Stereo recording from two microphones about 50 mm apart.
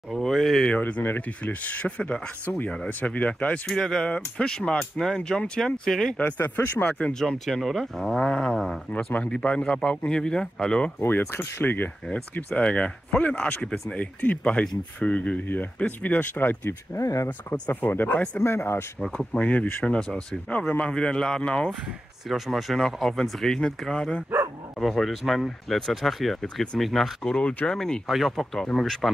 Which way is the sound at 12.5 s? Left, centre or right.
Left.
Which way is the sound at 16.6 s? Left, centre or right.
Left.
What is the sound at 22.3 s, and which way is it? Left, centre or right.
Speech, centre.